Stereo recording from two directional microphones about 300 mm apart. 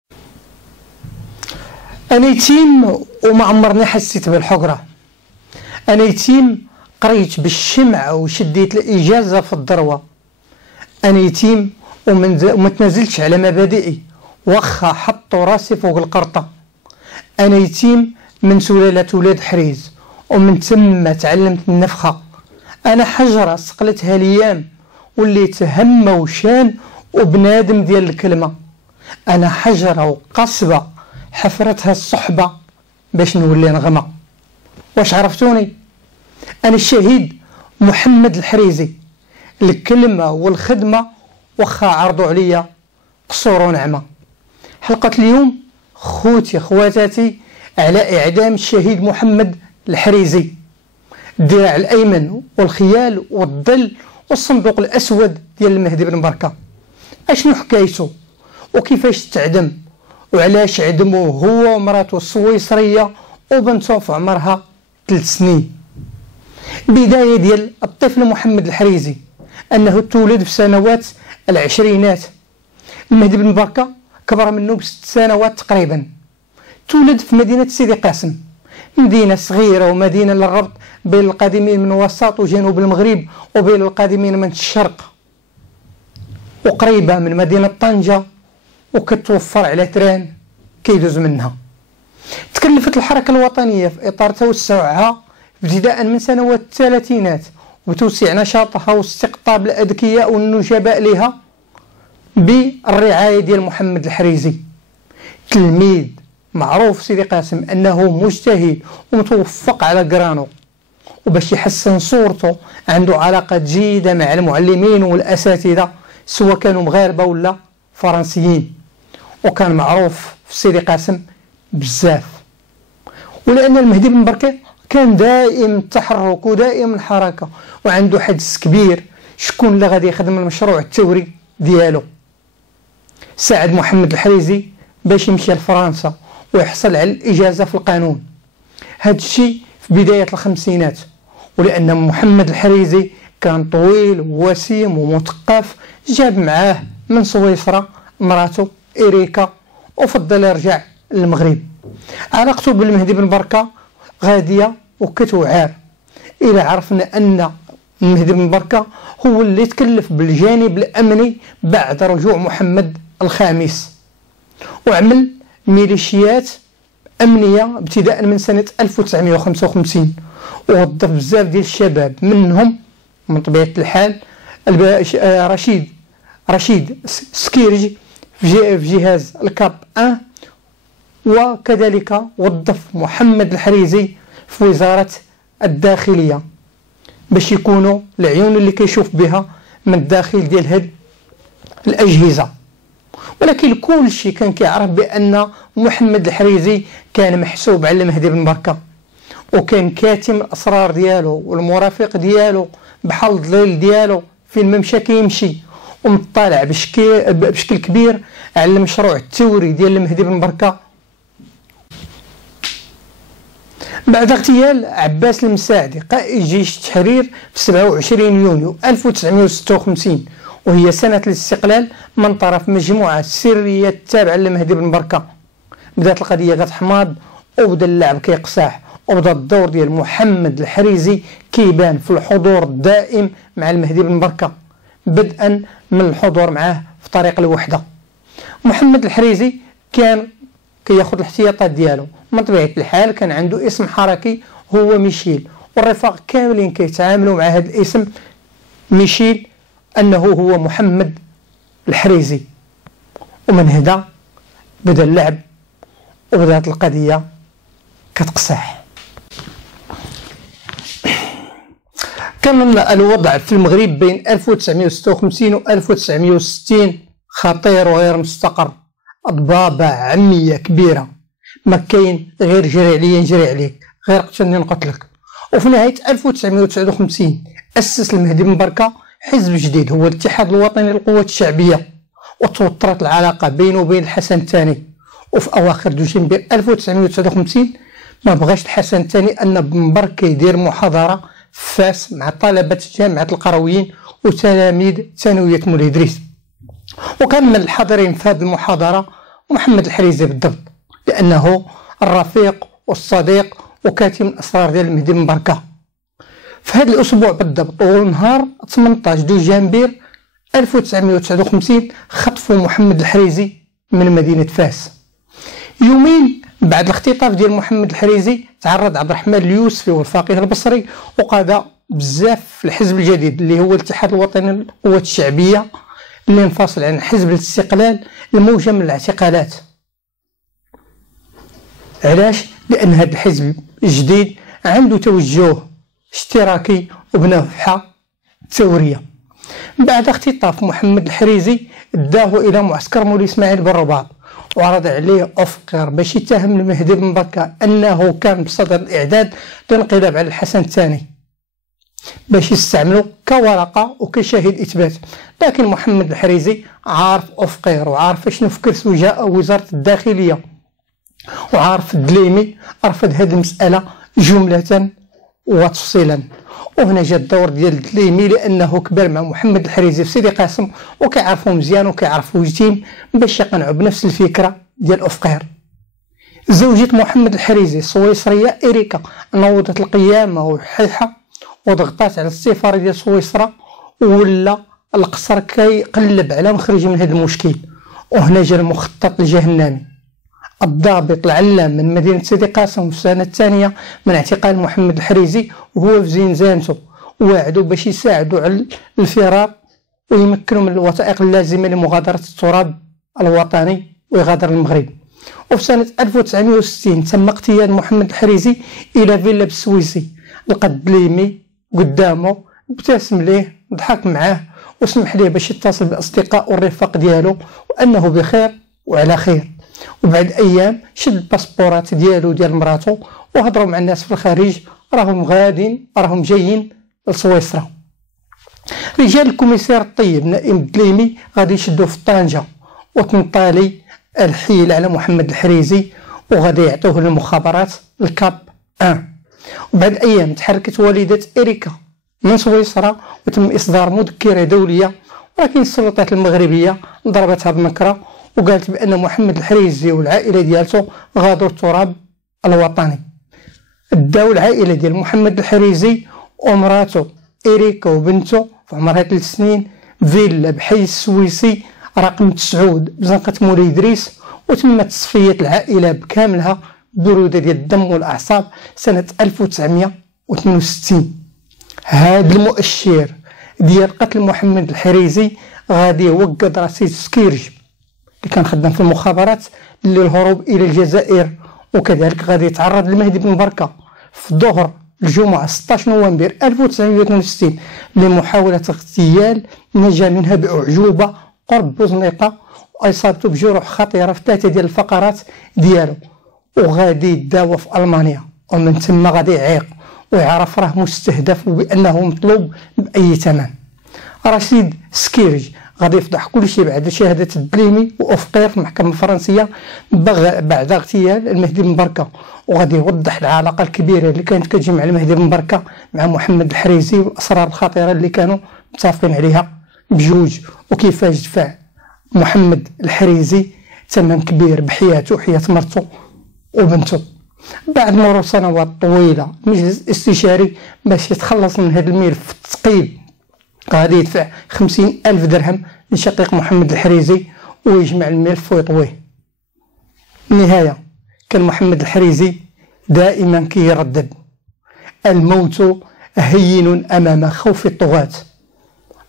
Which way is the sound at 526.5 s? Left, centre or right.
Left.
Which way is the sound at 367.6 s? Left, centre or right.
Centre.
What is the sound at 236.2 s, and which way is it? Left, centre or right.
Speech, left.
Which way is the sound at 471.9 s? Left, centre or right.
Left.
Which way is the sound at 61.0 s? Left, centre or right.
Left.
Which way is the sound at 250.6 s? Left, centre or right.
Centre.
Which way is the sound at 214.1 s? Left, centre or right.
Centre.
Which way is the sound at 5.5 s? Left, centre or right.
Centre.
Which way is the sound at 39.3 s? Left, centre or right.
Centre.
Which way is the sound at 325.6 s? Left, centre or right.
Centre.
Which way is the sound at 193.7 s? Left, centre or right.
Centre.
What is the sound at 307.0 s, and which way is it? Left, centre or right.
Speech, left.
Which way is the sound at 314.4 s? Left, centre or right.
Centre.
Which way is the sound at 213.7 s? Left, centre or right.
Centre.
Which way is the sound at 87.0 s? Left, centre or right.
Centre.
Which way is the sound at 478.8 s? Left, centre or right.
Left.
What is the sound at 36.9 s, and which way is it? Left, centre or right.
Speech, left.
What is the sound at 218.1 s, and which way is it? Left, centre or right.
Speech, left.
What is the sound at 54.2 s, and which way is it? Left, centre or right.
A woman's voice, left.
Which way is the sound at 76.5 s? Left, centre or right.
Centre.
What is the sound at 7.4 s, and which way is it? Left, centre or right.
Speech, centre.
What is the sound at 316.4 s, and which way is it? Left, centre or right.
Speech, centre.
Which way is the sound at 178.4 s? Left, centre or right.
Centre.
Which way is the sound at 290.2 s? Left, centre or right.
Left.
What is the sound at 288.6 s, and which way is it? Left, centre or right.
Speech, centre.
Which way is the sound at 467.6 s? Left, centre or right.
Left.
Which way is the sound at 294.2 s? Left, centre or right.
Left.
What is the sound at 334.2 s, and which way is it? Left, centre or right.
Speech, centre.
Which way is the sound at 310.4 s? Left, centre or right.
Centre.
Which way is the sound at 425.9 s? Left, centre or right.
Centre.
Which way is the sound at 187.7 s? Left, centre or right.
Centre.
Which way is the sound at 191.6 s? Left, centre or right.
Left.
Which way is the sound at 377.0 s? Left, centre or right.
Centre.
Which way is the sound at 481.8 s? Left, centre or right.
Centre.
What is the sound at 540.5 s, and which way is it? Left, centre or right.
Speech, centre.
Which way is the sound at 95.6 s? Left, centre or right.
Centre.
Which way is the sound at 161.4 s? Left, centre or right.
Centre.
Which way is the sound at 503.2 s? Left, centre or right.
Centre.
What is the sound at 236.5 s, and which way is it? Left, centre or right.
Speech, centre.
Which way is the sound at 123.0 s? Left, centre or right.
Centre.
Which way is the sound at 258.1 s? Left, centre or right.
Centre.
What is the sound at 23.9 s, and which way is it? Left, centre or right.
A man's voice, centre.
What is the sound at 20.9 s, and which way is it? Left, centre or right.
Speech, centre.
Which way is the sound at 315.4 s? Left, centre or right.
Centre.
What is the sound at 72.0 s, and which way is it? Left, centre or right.
A man's voice, centre.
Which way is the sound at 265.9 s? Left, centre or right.
Centre.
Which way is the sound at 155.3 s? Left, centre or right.
Centre.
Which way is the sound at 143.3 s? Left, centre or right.
Centre.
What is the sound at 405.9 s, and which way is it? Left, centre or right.
Speech, centre.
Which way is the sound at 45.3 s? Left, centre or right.
Centre.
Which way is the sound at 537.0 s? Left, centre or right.
Centre.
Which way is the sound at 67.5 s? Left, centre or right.
Centre.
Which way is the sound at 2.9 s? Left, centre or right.
Centre.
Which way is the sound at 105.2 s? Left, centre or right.
Centre.